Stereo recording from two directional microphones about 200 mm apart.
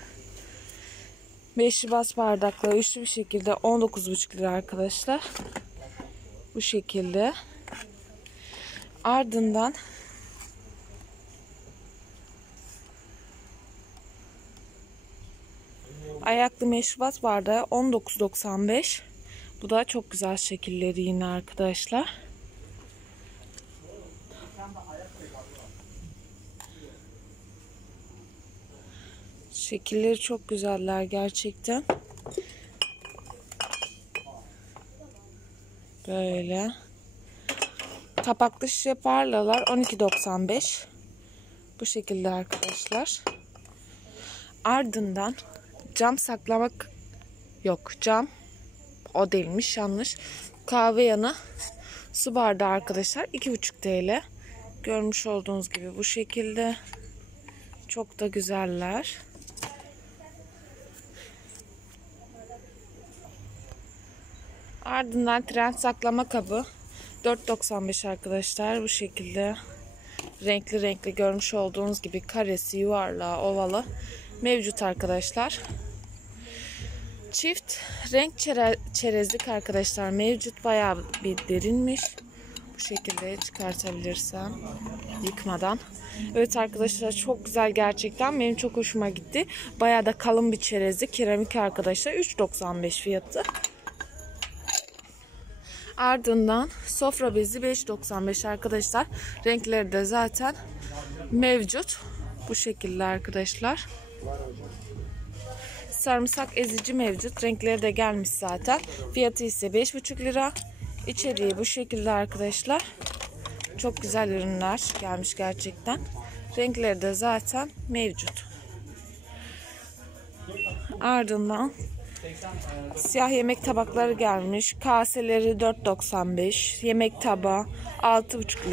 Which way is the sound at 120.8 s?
10° right (ahead or behind).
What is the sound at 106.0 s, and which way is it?
Speech, 5° left (ahead or behind).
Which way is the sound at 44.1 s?
15° left (ahead or behind).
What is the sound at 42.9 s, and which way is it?
Dishes, 15° left (ahead or behind).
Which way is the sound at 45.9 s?
25° left (ahead or behind).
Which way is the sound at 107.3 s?
5° left (ahead or behind).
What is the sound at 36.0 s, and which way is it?
Speech, 10° left (ahead or behind).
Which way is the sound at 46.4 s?
10° left (ahead or behind).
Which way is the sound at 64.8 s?
5° left (ahead or behind).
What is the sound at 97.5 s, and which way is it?
A woman's voice, 10° left (ahead or behind).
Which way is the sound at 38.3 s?
10° left (ahead or behind).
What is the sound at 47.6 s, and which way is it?
A woman's voice, 20° left (ahead or behind).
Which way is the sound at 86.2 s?
5° left (ahead or behind).